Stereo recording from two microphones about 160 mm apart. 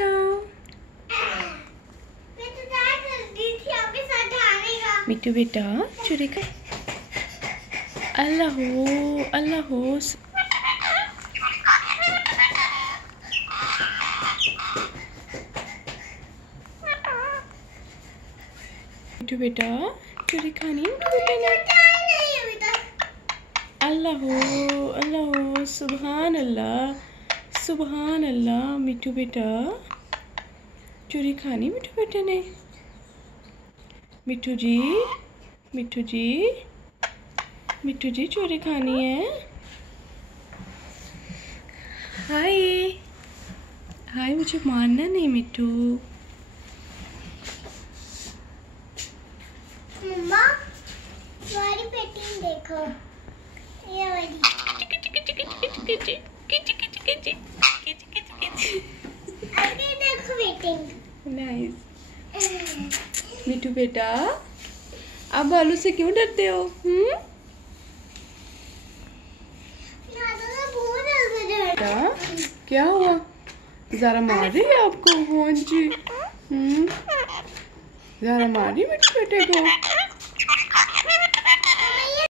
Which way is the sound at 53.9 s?
90° right.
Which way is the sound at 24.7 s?
40° right (ahead or behind).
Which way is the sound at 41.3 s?
55° right (ahead or behind).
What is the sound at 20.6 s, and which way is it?
Hands, 40° right (ahead or behind).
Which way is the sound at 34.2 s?
40° right (ahead or behind).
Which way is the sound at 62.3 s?
35° right (ahead or behind).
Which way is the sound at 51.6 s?
90° right.